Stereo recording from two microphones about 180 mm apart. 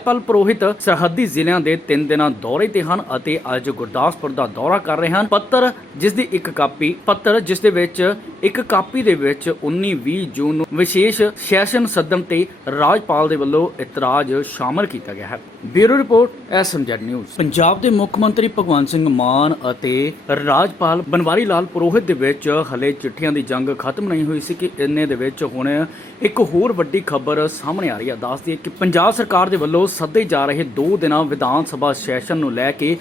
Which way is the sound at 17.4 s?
40° left (ahead or behind).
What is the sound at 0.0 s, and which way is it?
A man's voice, 10° left (ahead or behind).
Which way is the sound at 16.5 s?
20° left (ahead or behind).